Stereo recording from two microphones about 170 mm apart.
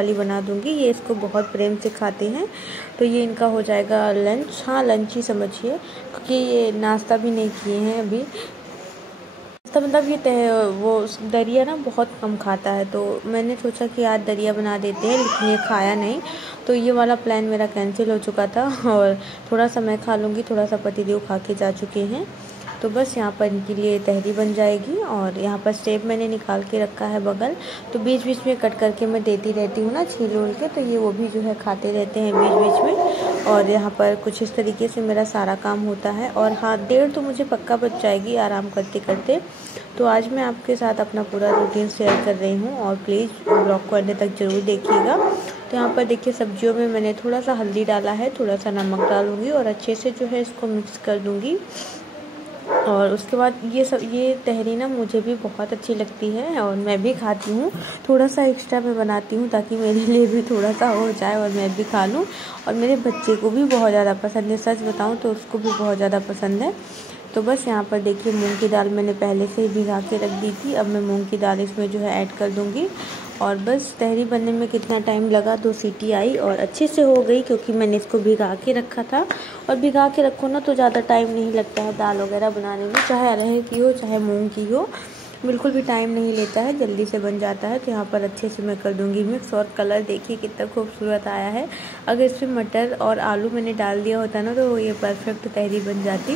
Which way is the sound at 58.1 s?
15° right (ahead or behind).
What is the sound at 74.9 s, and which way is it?
A woman's voice, 30° right (ahead or behind).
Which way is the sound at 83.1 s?
25° right (ahead or behind).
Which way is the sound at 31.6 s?
10° right (ahead or behind).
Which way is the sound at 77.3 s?
5° left (ahead or behind).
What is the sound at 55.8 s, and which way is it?
Speech, 5° right (ahead or behind).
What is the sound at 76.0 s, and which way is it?
A woman's voice, 5° right (ahead or behind).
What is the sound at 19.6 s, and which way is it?
A woman's voice, 5° right (ahead or behind).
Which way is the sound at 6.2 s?
5° right (ahead or behind).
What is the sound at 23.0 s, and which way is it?
A woman's voice, 5° right (ahead or behind).